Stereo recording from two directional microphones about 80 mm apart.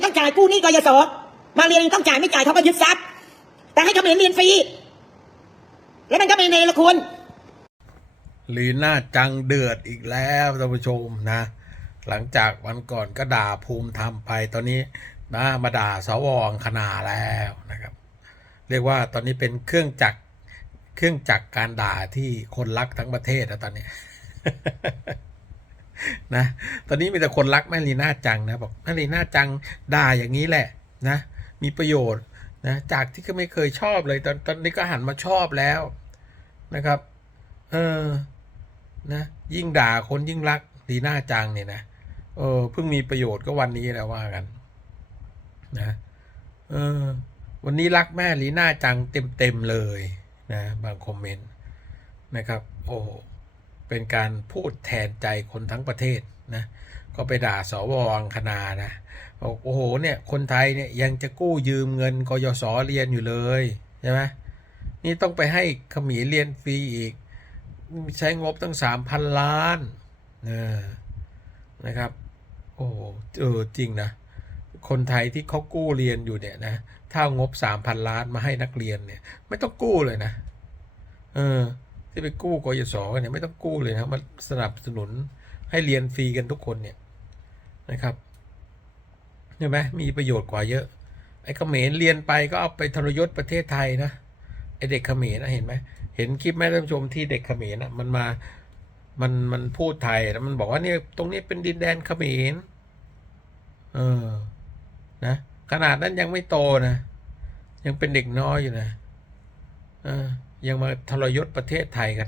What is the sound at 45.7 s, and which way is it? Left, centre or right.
Speech, right.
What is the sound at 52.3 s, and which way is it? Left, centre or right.
A man's voice, right.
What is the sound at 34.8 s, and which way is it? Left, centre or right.
Speech, right.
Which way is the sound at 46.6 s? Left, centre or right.
Right.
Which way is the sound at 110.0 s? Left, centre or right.
Right.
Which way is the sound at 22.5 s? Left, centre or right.
Right.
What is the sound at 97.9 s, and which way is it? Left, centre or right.
Speech, centre.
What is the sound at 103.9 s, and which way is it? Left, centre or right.
Speech, right.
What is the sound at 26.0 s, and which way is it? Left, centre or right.
Speech, right.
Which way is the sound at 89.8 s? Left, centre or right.
Right.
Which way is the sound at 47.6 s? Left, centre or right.
Right.